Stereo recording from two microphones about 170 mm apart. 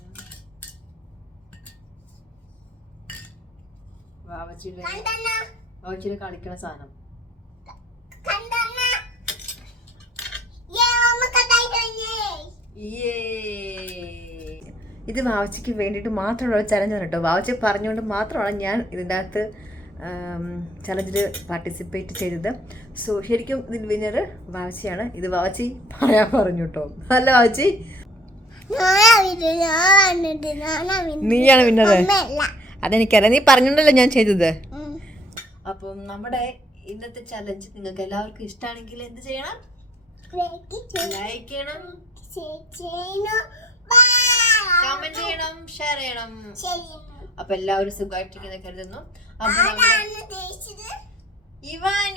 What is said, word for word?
വാവച്ചിയുടെ വാവച്ചിയുടെ കളിക്കണ സാധനം ഇത് വാവച്ചിക്ക് വേണ്ടിയിട്ട് മാത്രമുള്ള ചലഞ്ചാണ് കേട്ടോ. വാവച്ചി പറഞ്ഞുകൊണ്ട് മാത്രമാണ് ഞാൻ ഇതിൻ്റെ അകത്ത് ചലഞ്ചിൽ പാർട്ടിസിപ്പേറ്റ് ചെയ്തത്. സോ ശരിക്കും ഇതിൽ വിന്നർ വാവച്ചിയാണ്. ഇത് വാവച്ചി പറയാൻ പറഞ്ഞു കേട്ടോ. അല്ല വാവച്ചി, നീയാണ് വിന്നർ. അതെനിക്കറിയാം, നീ പറഞ്ഞിട്ടുണ്ടല്ലോ ഞാൻ ചെയ്തത്. അപ്പം നമ്മുടെ ഇന്നത്തെ ചലഞ്ച് നിങ്ങൾക്ക് എല്ലാവർക്കും ഇഷ്ടമാണെങ്കിൽ എന്ത് ചെയ്യണം? ലൈക്ക് ചെയ്യണം, കമന്റ് ചെയ്യണം, ഷെയർ ചെയ്യണം. അപ്പൊ എല്ലാവരും സുഖമായിട്ടിരിക്കുന്ന കരുതുന്നു. അപ്പൊ ഇവാൻ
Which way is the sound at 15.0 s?
10° left (ahead or behind).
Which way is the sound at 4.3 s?
10° left (ahead or behind).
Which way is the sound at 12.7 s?
10° left (ahead or behind).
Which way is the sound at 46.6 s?
15° left (ahead or behind).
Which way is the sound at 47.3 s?
5° left (ahead or behind).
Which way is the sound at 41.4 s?
5° left (ahead or behind).